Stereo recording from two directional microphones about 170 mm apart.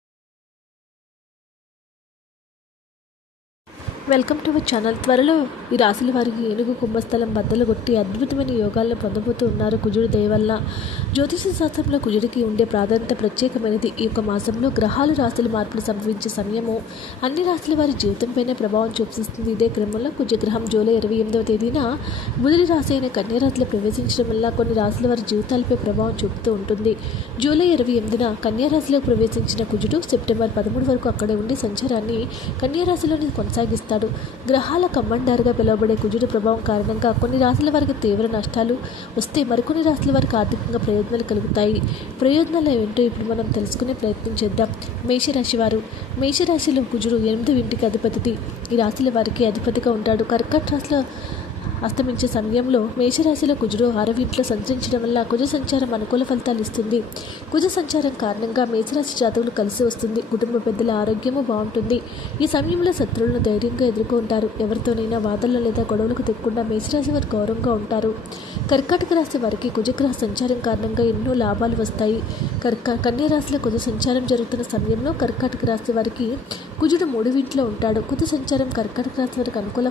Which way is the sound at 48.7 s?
30° left (ahead or behind).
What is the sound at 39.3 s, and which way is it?
A woman's voice, 30° left (ahead or behind).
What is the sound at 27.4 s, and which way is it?
A woman's voice, 30° left (ahead or behind).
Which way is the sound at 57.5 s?
25° left (ahead or behind).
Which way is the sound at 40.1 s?
35° left (ahead or behind).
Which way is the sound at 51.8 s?
35° left (ahead or behind).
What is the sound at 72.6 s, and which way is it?
A woman's voice, 25° left (ahead or behind).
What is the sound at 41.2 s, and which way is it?
A woman's voice, 30° left (ahead or behind).